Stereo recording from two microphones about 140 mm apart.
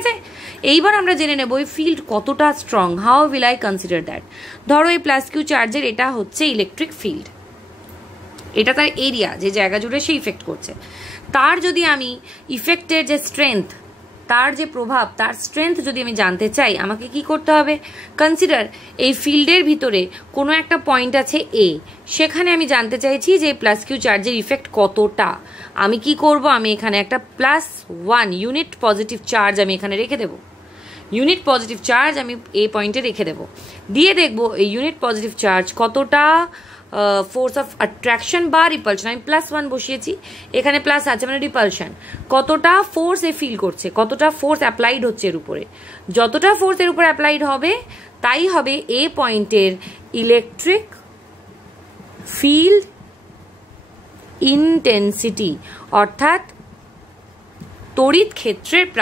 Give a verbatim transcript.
আছে। এইবার আমরা জেনে নেব এই ফিল্ড কতটা strong, how will I consider that. ধরো এই প্লাস কিউ চার্জের এটা হচ্ছে ইলেকট্রিক ফিল্ড, এটা তার এরিয়া যে জায়গা জুড়ে সে ইফেক্ট করছে। তার যদি আমি ইফেক্টের যে স্ট্রেংথ, তার যে প্রভাব, তার স্ট্রেংথ যদি আমি জানতে চাই, আমাকে কি করতে হবে, কনসিডার এই ফিল্ডের ভিতরে কোনো একটা পয়েন্ট আছে এ, সেখানে আমি জানতে চাইছি যে প্লাস কিউ চার্জের ইফেক্ট কতটা। আমি কি করব, আমি এখানে একটা plus one unit positive charge আমি এখানে রেখে দেবো, ইউনিট পজিটিভ চার্জ আমি এই পয়েন্টে রেখে দেবো, দিয়ে দেখবো এই ইউনিট পজিটিভ চার্জ কতটা ফোর্স অফ অ্যাট্রাকশন বা রিপালশন, আমি প্লাস ওয়ান বসিয়েছি, এখানে প্লাস আছে মানে রিপালশন, কতটা ফোর্স এ ফিল করছে, কতটা ফোর্স অ্যাপ্লাইড হচ্ছে এর উপরে। যতটা ফোর্স এর উপরে অ্যাপ্লাইড হবে তাই হবে এ পয়েন্টের ইলেকট্রিক ফিল্ড ইন্টেন্সিটি, অর্থাৎ তড়িৎ ক্ষেত্রের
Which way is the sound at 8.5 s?
Centre (ahead or behind).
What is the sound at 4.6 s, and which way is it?
A woman's voice, 5° left (ahead or behind).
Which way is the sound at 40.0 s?
Centre (ahead or behind).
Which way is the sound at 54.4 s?
15° right (ahead or behind).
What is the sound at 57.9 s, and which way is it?
Speech, 10° right (ahead or behind).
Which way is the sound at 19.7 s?
5° right (ahead or behind).